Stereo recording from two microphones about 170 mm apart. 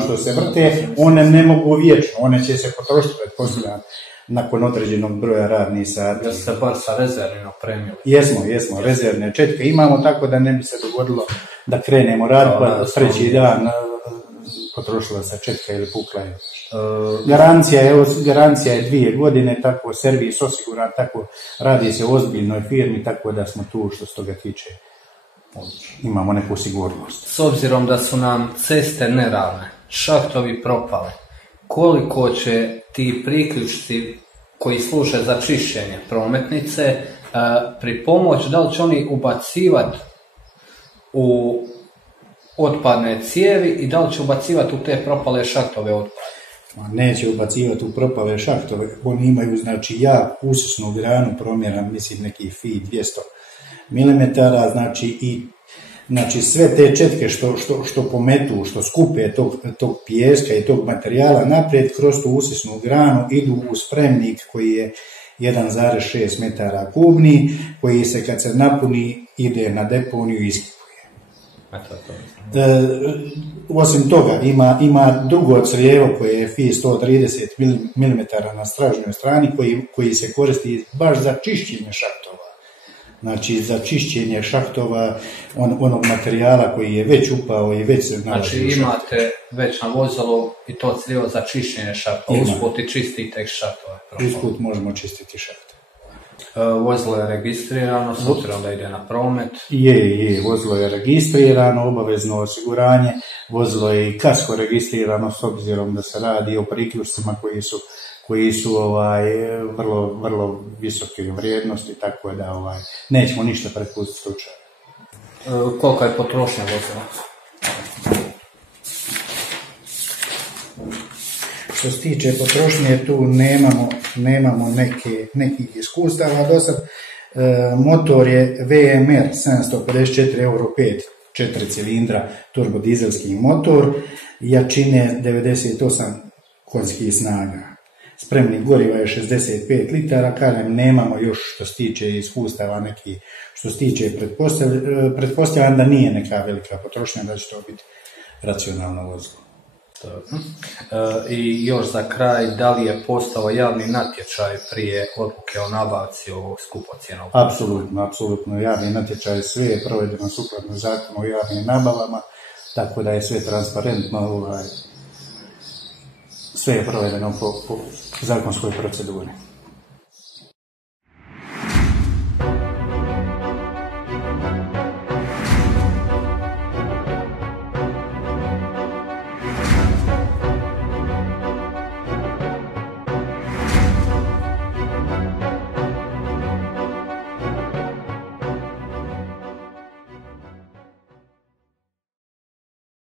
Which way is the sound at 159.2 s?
20° right (ahead or behind).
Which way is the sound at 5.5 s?
15° right (ahead or behind).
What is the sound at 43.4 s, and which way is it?
Speech, 5° left (ahead or behind).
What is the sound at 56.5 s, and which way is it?
Speech, 50° right (ahead or behind).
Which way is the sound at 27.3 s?
10° left (ahead or behind).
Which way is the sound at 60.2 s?
55° right (ahead or behind).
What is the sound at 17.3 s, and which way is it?
A man's voice, 15° right (ahead or behind).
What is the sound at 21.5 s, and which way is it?
Speech, 15° right (ahead or behind).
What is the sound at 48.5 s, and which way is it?
Speech, 45° right (ahead or behind).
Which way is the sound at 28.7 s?
Centre (ahead or behind).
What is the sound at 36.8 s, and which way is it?
Speech, 10° left (ahead or behind).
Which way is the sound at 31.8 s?
10° left (ahead or behind).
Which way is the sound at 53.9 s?
55° right (ahead or behind).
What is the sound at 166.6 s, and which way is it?
Speech, 15° right (ahead or behind).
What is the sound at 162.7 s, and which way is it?
Speech, 15° right (ahead or behind).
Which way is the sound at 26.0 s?
15° right (ahead or behind).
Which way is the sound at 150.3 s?
Centre (ahead or behind).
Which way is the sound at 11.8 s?
15° right (ahead or behind).